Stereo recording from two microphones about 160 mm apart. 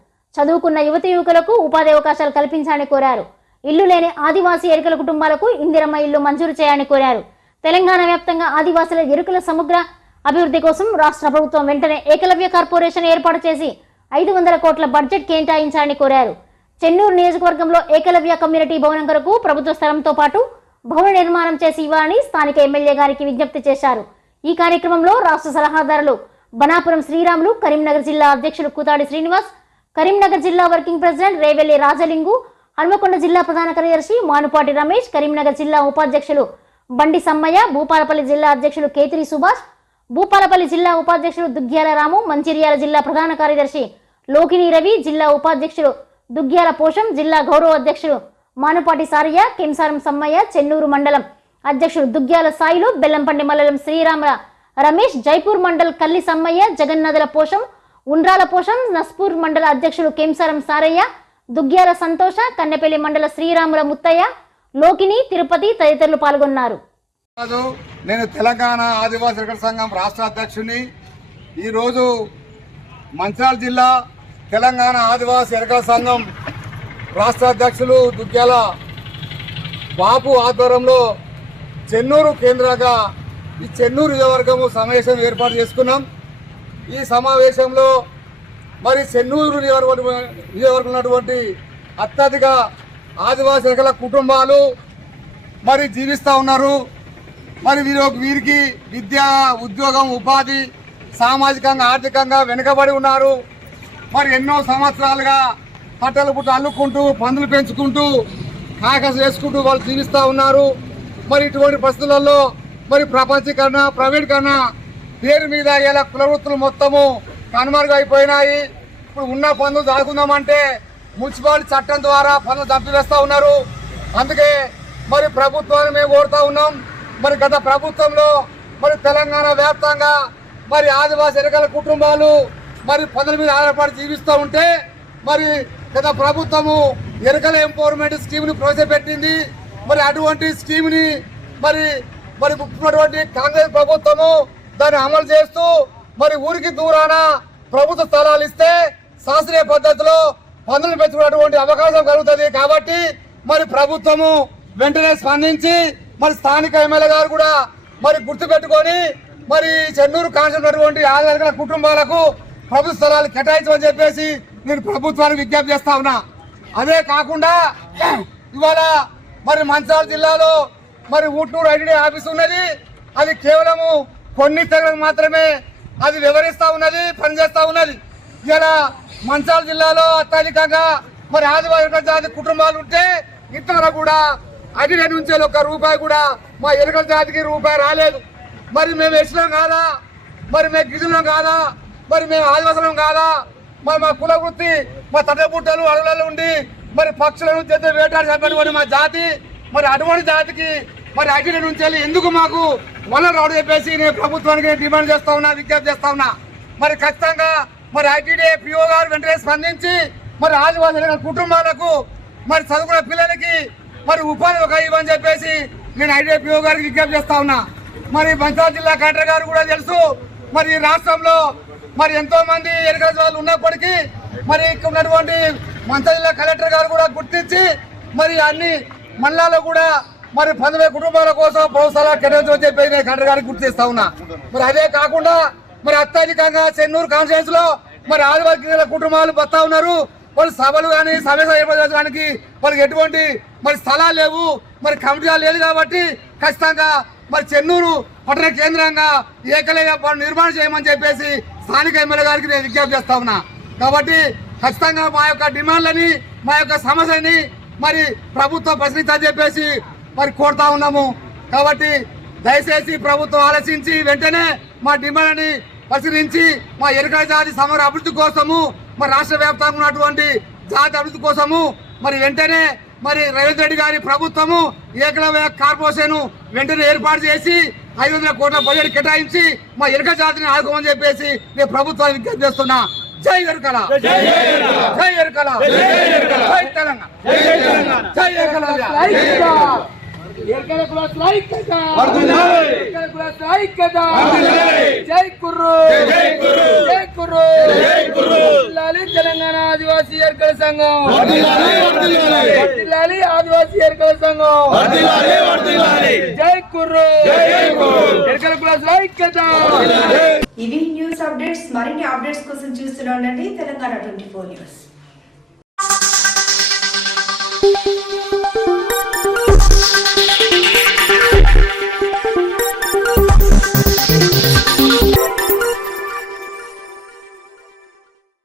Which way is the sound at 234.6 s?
25° right (ahead or behind).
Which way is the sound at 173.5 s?
5° left (ahead or behind).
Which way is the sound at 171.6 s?
Centre (ahead or behind).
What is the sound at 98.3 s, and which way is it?
A man's voice, 15° right (ahead or behind).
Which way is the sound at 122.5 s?
5° right (ahead or behind).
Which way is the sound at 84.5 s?
45° right (ahead or behind).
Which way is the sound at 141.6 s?
30° right (ahead or behind).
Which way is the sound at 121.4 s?
25° right (ahead or behind).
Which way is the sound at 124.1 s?
25° right (ahead or behind).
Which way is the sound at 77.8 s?
30° right (ahead or behind).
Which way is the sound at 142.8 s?
10° right (ahead or behind).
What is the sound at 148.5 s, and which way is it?
A man's voice, 30° right (ahead or behind).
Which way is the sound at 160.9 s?
20° right (ahead or behind).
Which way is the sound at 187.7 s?
15° right (ahead or behind).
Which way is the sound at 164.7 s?
5° right (ahead or behind).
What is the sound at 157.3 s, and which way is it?
A man's voice, 25° right (ahead or behind).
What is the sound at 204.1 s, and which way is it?
A man's voice, 10° right (ahead or behind).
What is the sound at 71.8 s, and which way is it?
Speech, 25° right (ahead or behind).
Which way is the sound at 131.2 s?
30° right (ahead or behind).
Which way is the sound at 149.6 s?
Centre (ahead or behind).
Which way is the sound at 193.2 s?
15° right (ahead or behind).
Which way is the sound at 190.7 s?
5° right (ahead or behind).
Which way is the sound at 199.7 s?
10° right (ahead or behind).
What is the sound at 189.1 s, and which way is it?
A man's voice, 10° right (ahead or behind).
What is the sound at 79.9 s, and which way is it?
A man's voice, 10° right (ahead or behind).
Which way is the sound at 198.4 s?
20° right (ahead or behind).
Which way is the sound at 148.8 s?
Centre (ahead or behind).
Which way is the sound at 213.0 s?
Centre (ahead or behind).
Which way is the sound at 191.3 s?
30° right (ahead or behind).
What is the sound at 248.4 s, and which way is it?
A man's voice, 25° right (ahead or behind).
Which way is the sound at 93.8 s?
25° right (ahead or behind).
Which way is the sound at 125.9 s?
10° left (ahead or behind).